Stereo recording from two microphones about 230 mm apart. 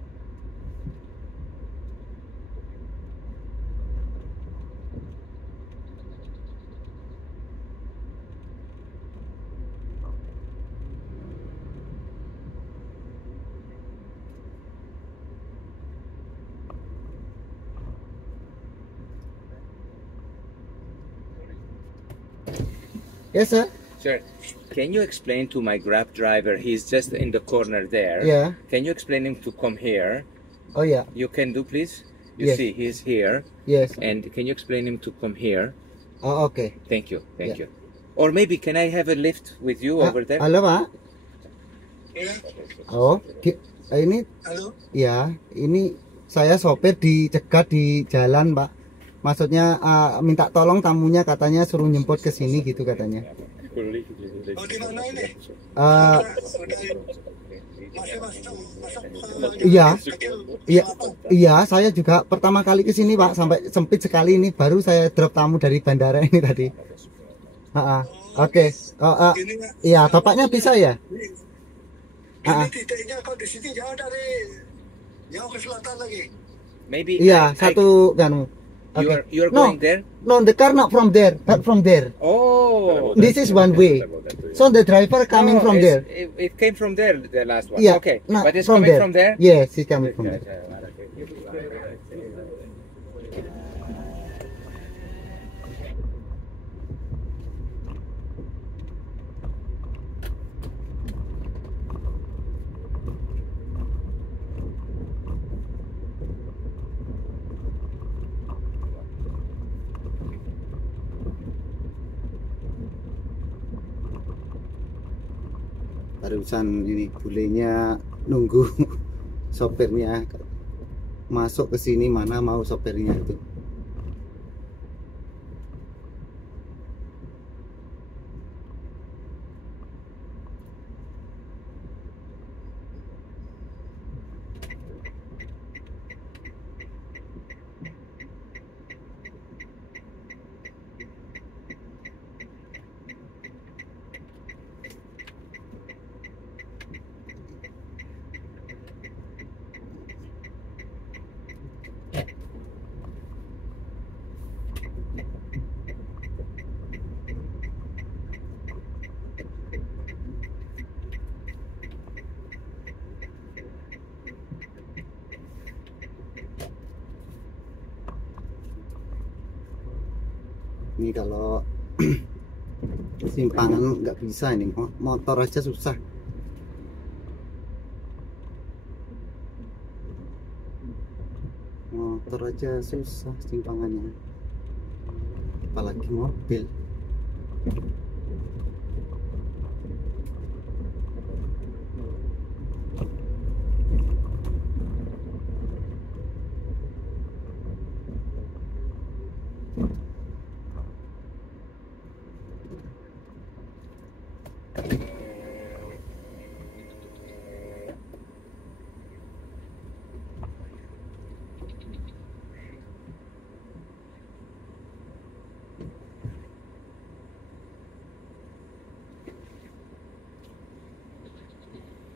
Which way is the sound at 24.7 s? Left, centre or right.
Right.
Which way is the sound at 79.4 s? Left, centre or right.
Right.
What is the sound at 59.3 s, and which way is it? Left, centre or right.
Speech, right.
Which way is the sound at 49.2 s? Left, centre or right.
Centre.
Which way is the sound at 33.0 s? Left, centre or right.
Right.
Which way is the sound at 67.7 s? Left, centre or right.
Centre.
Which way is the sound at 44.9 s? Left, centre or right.
Centre.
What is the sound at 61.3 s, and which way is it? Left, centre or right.
Speech, centre.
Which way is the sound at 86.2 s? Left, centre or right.
Right.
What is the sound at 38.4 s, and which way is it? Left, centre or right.
Speech, right.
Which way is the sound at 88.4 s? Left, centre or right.
Right.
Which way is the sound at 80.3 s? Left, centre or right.
Centre.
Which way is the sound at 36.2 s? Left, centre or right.
Centre.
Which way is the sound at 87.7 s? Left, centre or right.
Right.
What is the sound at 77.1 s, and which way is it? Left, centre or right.
A man's voice, centre.